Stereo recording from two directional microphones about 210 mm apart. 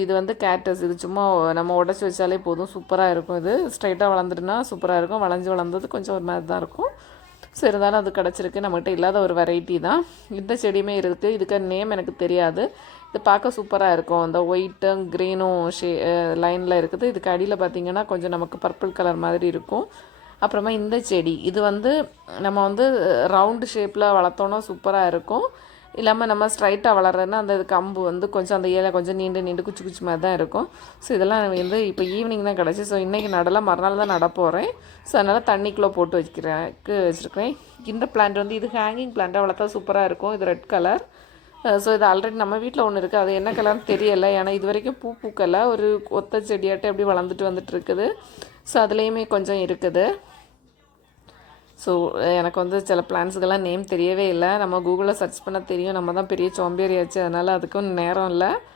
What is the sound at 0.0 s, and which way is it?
A woman's voice, 20° left (ahead or behind).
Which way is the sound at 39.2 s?
30° left (ahead or behind).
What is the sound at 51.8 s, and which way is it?
A woman's voice, 25° left (ahead or behind).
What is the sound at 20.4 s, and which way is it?
A woman's voice, 20° left (ahead or behind).